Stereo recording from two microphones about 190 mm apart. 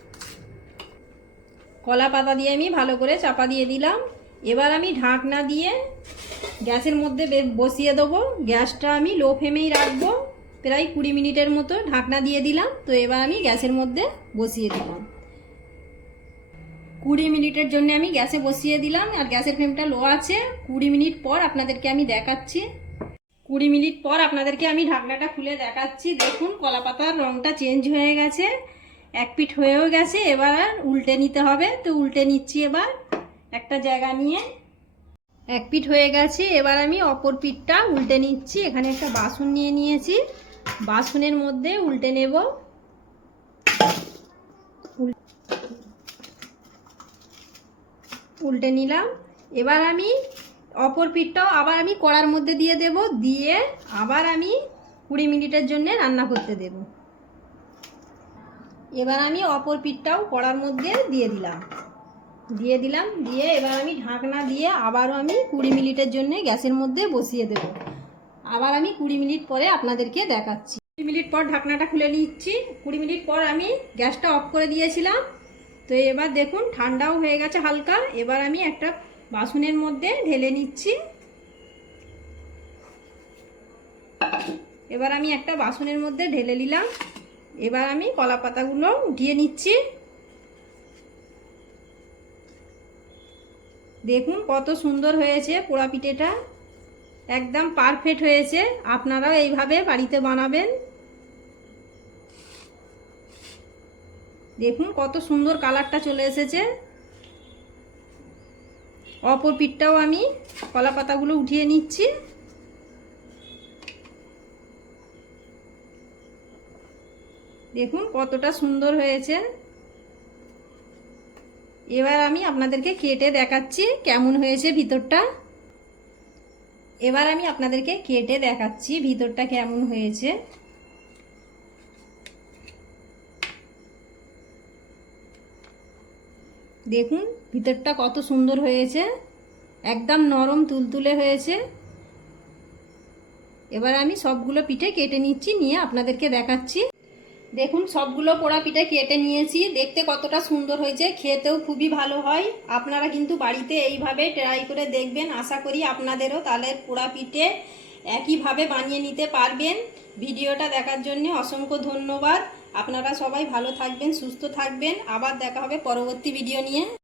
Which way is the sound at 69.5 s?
25° right (ahead or behind).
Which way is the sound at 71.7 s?
60° right (ahead or behind).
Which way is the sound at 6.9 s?
50° right (ahead or behind).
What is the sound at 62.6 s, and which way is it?
A woman's voice, 55° right (ahead or behind).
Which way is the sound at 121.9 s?
55° right (ahead or behind).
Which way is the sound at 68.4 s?
40° right (ahead or behind).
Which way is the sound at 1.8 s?
50° right (ahead or behind).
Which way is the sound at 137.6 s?
35° right (ahead or behind).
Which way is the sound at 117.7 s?
60° right (ahead or behind).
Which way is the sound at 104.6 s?
60° right (ahead or behind).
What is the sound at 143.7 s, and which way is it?
A woman's voice, 45° right (ahead or behind).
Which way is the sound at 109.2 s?
55° right (ahead or behind).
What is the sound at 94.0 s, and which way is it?
A woman's voice, 60° right (ahead or behind).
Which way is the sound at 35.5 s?
45° right (ahead or behind).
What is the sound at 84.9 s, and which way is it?
A woman's voice, 55° right (ahead or behind).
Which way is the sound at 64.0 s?
30° right (ahead or behind).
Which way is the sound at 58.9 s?
20° right (ahead or behind).